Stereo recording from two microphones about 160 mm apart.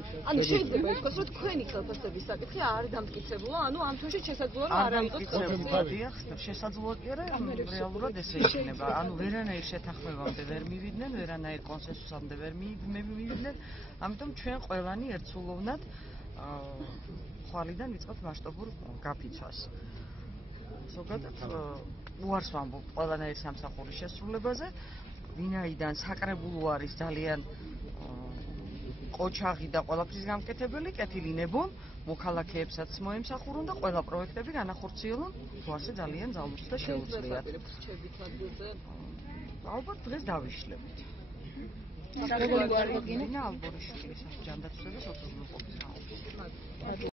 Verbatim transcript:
ანუ შეიძლება ითქვას, რომ თქვენი ხელფასების საკითხი არ დამტკიცებულა, ანუ ამ თვეში შესაძლოა რომ არ ავიღოთ ხელფასი. შესაძლოა კი არა, რეალურად ესე იქნება. ანუ ვერანაირ შეთანხმებამდე ვერ მივიდნენ, ვერანაირ კონსენსუსამდე ვერ მივიდნენ, ამიტომ ჩვენ ყველანი ერთსულოვნად ხვალიდან ვიწყებთ მასშტაბურ გაფიცვას. ზოგადად უარს ვამბობ ყველანაირ სამსახურის შესრულებაზე, ვინაიდან საკრებულო არის ძალიან ყოჩაღი და ყველაფრის გამკეთებელი, კეთილი ნებონ, მოქალაქეებსაც მოემსახურონ და ყველა პროექტები განახორციელონ, თუ ასე ძალიან ძალუძს და შეუძლიათ. ალბათ დღეს დავიშლებთ. საკრებულო არ გიგინა ალბორიშვილის ჯანდაცვების ოთხ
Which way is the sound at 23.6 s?
Centre (ahead or behind).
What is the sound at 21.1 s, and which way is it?
A man's voice, centre (ahead or behind).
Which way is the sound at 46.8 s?
90° left.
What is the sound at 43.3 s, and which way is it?
Speech, 20° left (ahead or behind).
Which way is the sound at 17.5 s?
Centre (ahead or behind).